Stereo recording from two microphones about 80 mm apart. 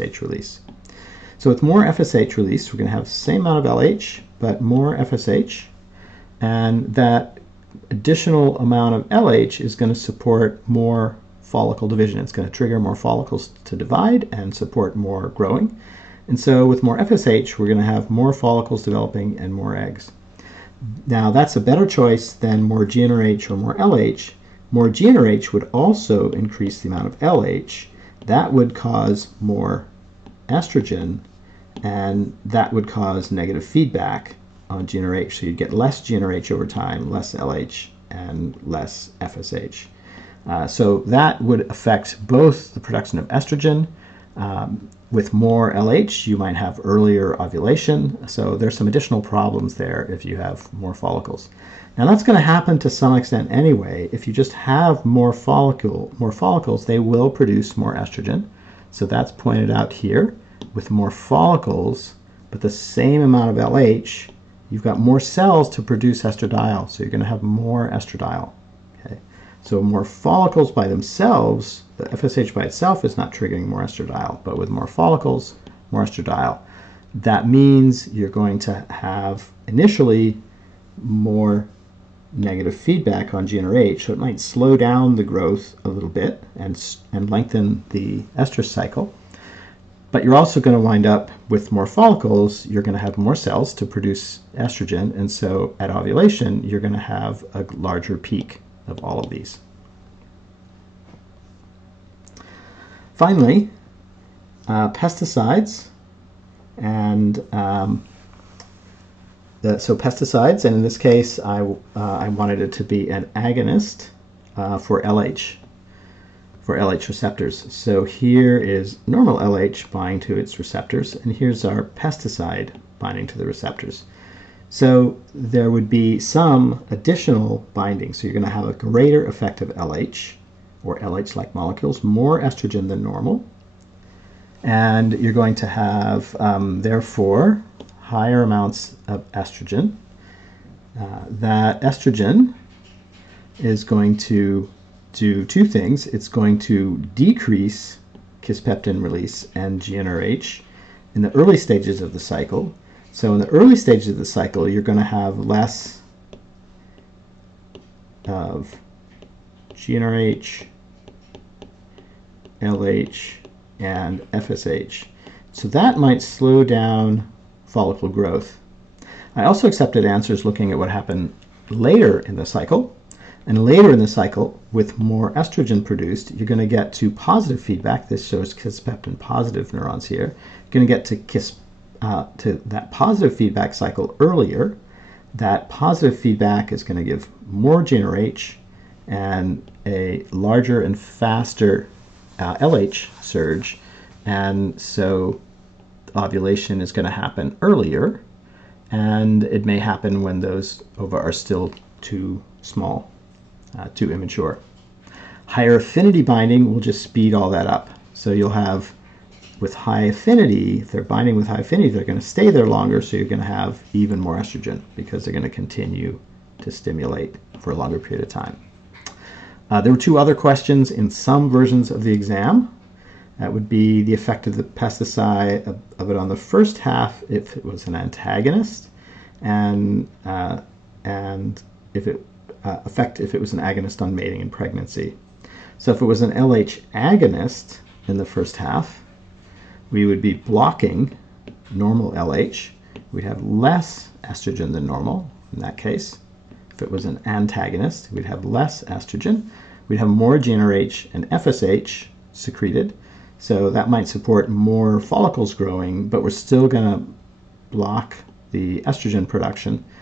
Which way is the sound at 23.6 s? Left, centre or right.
Right.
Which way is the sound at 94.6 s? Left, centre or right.
Right.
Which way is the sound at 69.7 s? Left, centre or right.
Right.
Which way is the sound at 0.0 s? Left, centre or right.
Right.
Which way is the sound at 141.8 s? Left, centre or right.
Right.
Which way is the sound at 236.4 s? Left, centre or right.
Right.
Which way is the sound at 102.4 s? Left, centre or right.
Right.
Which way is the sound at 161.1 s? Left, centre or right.
Centre.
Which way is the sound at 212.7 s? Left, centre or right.
Right.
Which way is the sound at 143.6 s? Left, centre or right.
Right.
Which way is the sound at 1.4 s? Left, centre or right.
Right.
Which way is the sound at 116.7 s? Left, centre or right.
Right.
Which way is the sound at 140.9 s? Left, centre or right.
Right.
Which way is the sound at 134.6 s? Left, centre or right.
Right.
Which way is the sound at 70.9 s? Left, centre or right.
Right.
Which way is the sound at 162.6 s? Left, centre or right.
Right.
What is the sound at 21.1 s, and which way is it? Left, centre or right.
Speech, right.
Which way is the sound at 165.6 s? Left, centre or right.
Right.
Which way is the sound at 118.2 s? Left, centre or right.
Right.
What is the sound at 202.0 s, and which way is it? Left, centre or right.
Speech, right.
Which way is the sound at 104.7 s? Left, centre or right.
Right.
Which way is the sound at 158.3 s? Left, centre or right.
Right.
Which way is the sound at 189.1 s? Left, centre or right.
Right.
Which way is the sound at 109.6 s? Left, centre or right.
Right.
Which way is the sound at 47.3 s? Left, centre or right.
Right.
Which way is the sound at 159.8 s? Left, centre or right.
Right.